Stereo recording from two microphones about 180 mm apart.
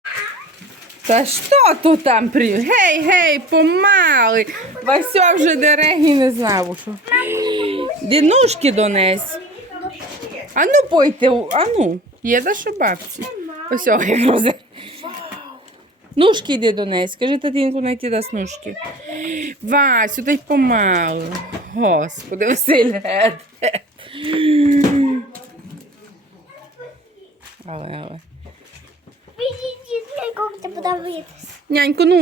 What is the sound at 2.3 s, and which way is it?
A child's voice, 50° right (ahead or behind).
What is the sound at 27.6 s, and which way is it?
Speech, 35° right (ahead or behind).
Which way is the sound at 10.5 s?
45° right (ahead or behind).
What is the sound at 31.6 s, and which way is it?
A woman's voice, 60° right (ahead or behind).